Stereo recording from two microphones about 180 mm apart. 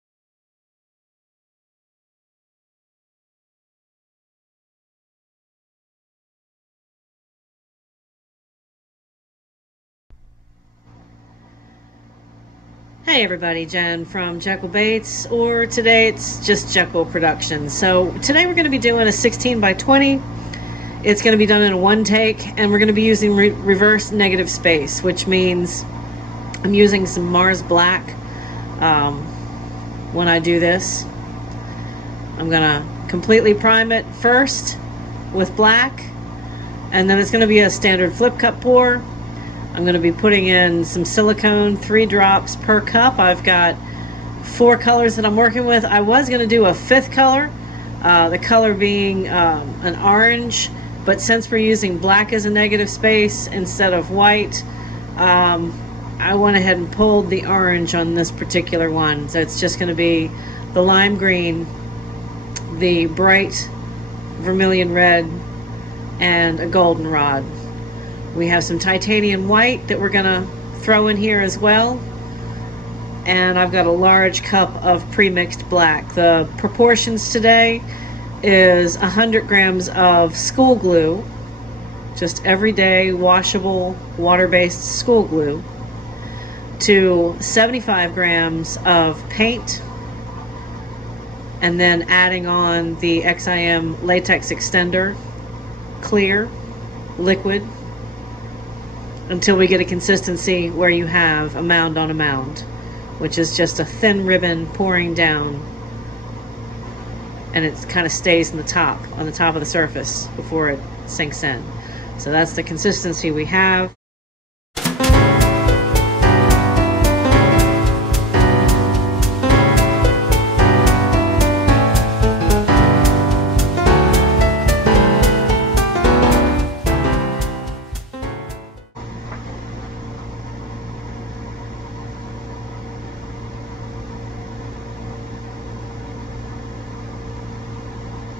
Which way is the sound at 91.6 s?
55° right (ahead or behind).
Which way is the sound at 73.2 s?
60° right (ahead or behind).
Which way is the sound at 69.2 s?
55° right (ahead or behind).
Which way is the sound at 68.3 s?
55° right (ahead or behind).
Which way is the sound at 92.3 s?
55° right (ahead or behind).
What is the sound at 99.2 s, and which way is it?
Speech, 55° right (ahead or behind).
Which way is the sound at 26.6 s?
50° right (ahead or behind).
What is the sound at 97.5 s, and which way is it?
Speech, 55° right (ahead or behind).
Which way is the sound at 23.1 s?
50° right (ahead or behind).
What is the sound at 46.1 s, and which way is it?
Speech, 55° right (ahead or behind).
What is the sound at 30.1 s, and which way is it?
Speech, 50° right (ahead or behind).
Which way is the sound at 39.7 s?
50° right (ahead or behind).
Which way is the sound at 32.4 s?
50° right (ahead or behind).